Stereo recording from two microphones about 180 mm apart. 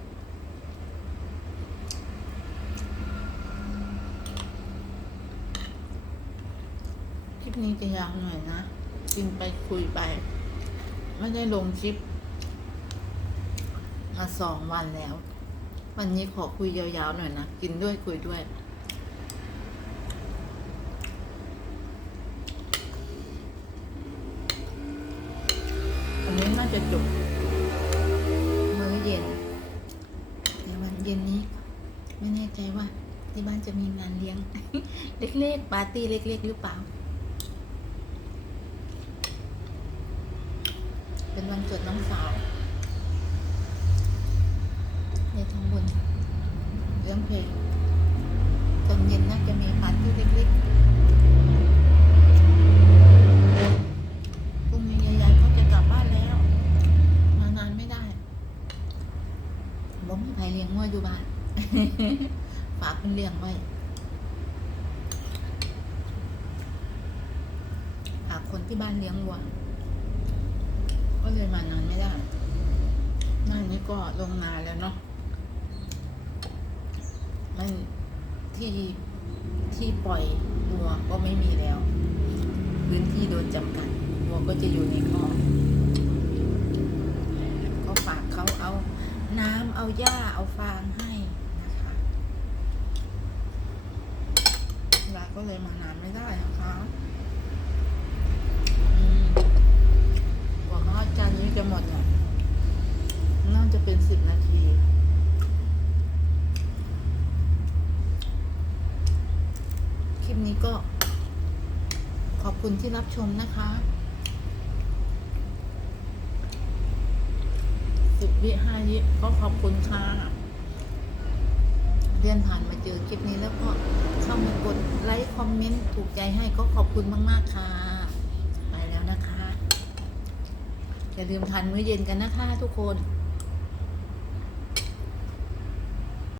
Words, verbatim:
คลิปนี้จะยาวหน่อยนะกินไปคุยไปไม่ได้ลงคลิปมาสองวันแล้ววันนี้ขอคุยยาวๆหน่อยนะกินด้วยคุยด้วยอันนี้น่าจะจบมื้อเย็นแต่วันเย็นนี้ไม่แน่ใจว่าที่บ้านจะมีงานเลี้ยง เล็กๆปาร์ตี้เล็กๆหรือเปล่าเป็นวันเกิดน้องสาวในทองบุญเลี้ยงเพลงตอนเย็นน่าจะมีปาร์ตี้เล็กๆพรุ่งนี้ยายๆก็จะกลับบ้านแล้วมานานไม่ได้บ่มีใครเลี้ยงงัวอยู่บ้าน ฝากเป็นเลี้ยงไว้ฝากคนที่บ้านเลี้ยงวัวก็เลยมานานไม่ได้หน้านี้ก็ลงนาแล้วเนาะมันที่ที่ปล่อยวัวก็ไม่มีแล้วพื้นที่โดนจำกัดวัวก็จะอยู่ในคอกก็ฝากเขาเอาน้ำเอาหญ้าเอาฟางให้นะคะยายก็เลยมานานไม่ได้นะคะจานนี้จะหมดเนี่ยน่าจะเป็นสิบนาทีคลิปนี้ก็ขอบคุณที่รับชมนะคะสิบวิห้าวิก็ขอบคุณค่ะเลื่อนผ่านมาเจอคลิปนี้แล้วก็เข้ามากดไลค์คอมเมนต์ถูกใจให้ก็ขอบคุณมากๆค่ะไปแล้วนะคะอย่าลืมทานมื้อเย็นกันนะคะทุกคน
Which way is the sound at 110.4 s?
15° left (ahead or behind).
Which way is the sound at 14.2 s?
20° left (ahead or behind).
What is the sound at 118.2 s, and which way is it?
A woman's voice, 20° left (ahead or behind).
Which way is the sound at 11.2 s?
20° left (ahead or behind).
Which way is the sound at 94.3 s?
20° right (ahead or behind).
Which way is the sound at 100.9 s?
20° left (ahead or behind).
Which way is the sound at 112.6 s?
20° left (ahead or behind).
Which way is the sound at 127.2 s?
20° left (ahead or behind).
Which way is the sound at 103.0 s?
20° left (ahead or behind).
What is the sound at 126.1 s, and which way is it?
A woman's voice, 20° left (ahead or behind).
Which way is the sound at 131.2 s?
20° left (ahead or behind).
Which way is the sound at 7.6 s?
20° left (ahead or behind).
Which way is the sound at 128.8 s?
20° left (ahead or behind).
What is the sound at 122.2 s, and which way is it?
A woman's voice, 20° left (ahead or behind).